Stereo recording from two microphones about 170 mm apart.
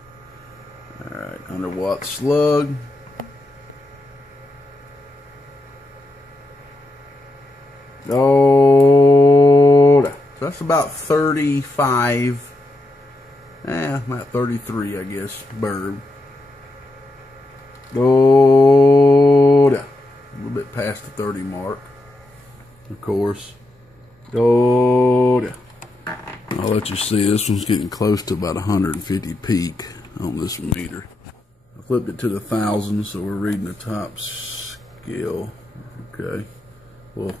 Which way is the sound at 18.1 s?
10° left (ahead or behind).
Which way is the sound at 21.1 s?
20° left (ahead or behind).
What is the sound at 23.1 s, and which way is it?
Speech, 5° right (ahead or behind).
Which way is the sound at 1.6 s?
Centre (ahead or behind).